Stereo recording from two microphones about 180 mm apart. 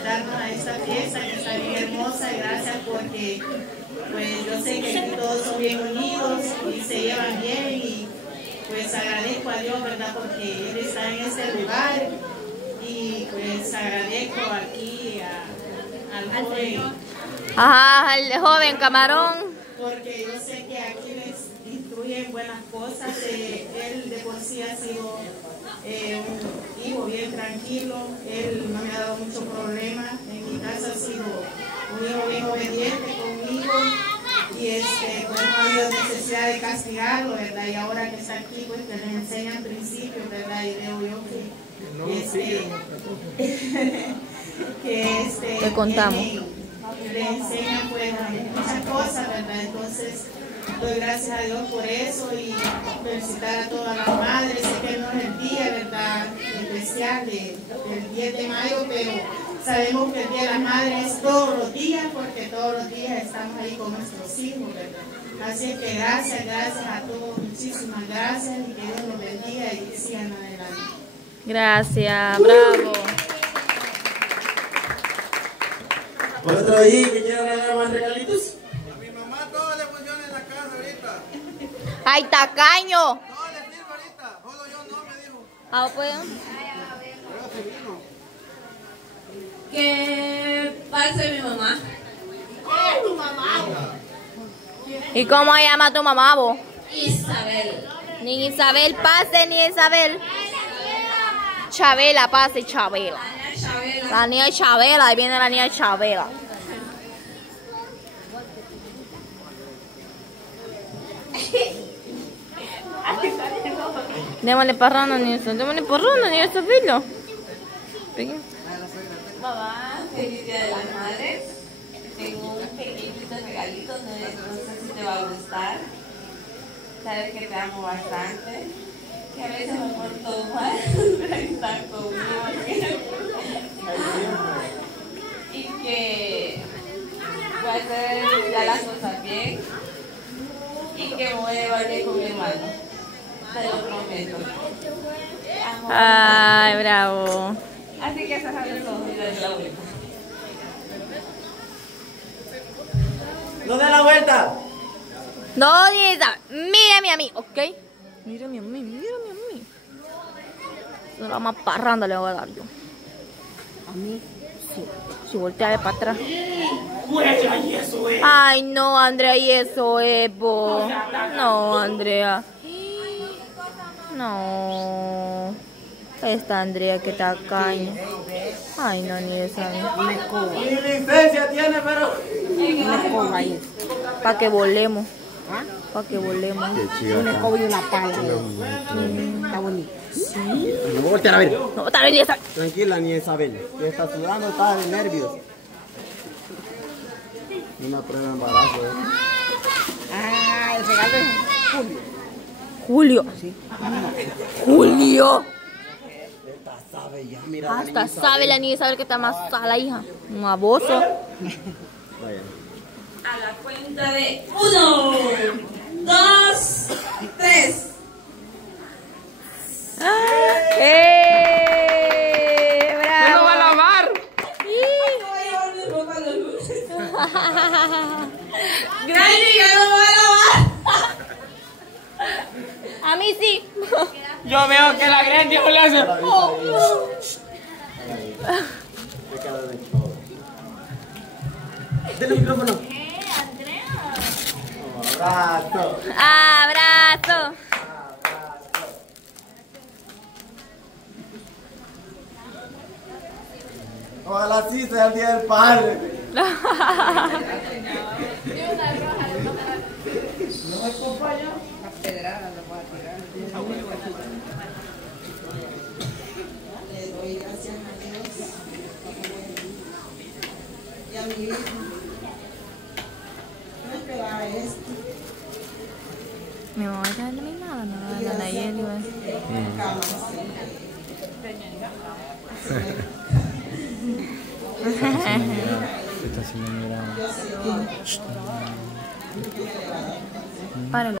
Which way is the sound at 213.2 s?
90° left.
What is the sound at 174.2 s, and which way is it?
Speech, 5° left (ahead or behind).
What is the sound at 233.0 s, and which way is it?
A woman's voice, 40° left (ahead or behind).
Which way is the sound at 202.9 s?
15° left (ahead or behind).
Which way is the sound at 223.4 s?
80° right.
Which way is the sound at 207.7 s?
25° left (ahead or behind).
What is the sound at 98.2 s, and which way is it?
A woman's voice, 25° left (ahead or behind).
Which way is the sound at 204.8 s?
30° left (ahead or behind).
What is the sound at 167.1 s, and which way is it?
A woman's voice, 30° right (ahead or behind).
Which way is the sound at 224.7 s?
20° left (ahead or behind).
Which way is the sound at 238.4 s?
5° left (ahead or behind).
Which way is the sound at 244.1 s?
80° left.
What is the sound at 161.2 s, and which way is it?
Speech, 10° left (ahead or behind).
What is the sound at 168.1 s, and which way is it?
Speech, 15° left (ahead or behind).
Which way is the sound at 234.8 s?
15° left (ahead or behind).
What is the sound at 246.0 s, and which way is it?
Speech, 5° left (ahead or behind).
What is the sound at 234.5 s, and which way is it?
Speech, 5° right (ahead or behind).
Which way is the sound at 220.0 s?
10° left (ahead or behind).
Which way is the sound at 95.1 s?
10° left (ahead or behind).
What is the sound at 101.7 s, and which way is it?
A woman's voice, 5° left (ahead or behind).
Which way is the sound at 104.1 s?
20° left (ahead or behind).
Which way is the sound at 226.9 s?
20° left (ahead or behind).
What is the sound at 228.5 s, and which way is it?
Speech, 50° left (ahead or behind).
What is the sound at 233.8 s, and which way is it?
A woman's voice, 20° left (ahead or behind).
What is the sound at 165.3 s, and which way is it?
Speech, 10° left (ahead or behind).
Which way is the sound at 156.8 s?
5° right (ahead or behind).